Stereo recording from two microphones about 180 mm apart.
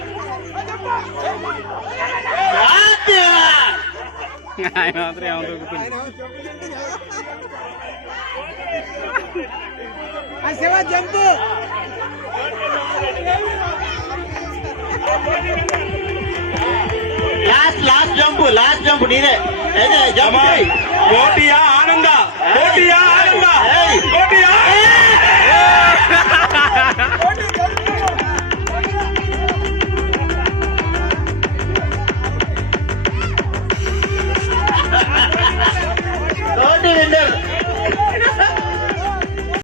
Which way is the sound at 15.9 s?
35° left (ahead or behind).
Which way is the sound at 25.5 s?
35° left (ahead or behind).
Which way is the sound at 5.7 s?
30° left (ahead or behind).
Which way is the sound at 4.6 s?
5° left (ahead or behind).